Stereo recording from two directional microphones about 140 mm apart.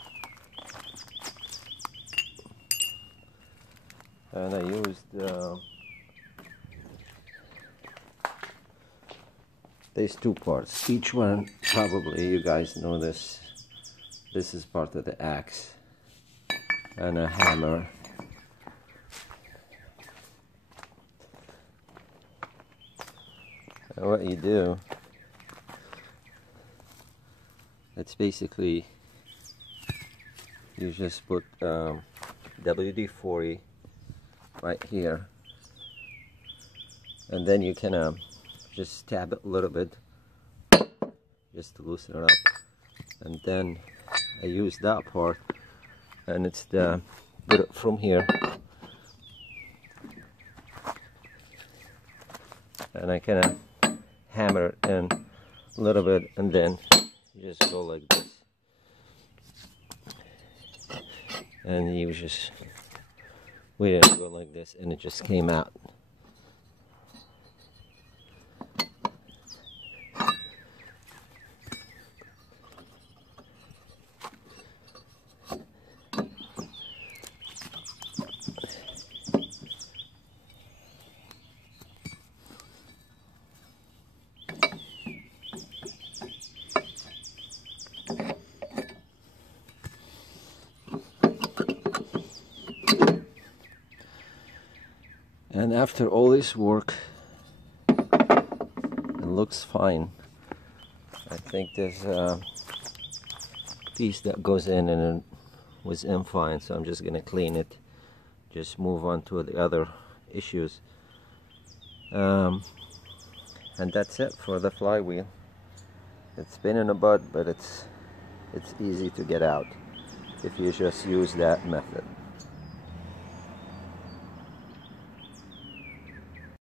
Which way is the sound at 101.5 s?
20° left (ahead or behind).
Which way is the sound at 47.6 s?
35° left (ahead or behind).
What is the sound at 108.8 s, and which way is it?
Speech, 25° left (ahead or behind).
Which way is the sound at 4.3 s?
25° left (ahead or behind).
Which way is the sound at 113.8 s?
20° left (ahead or behind).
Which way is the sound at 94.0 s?
35° left (ahead or behind).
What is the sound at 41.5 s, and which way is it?
Speech, 20° left (ahead or behind).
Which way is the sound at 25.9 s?
5° right (ahead or behind).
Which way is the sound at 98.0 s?
15° left (ahead or behind).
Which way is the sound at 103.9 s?
35° left (ahead or behind).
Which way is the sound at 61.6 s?
45° left (ahead or behind).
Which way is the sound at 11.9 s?
20° left (ahead or behind).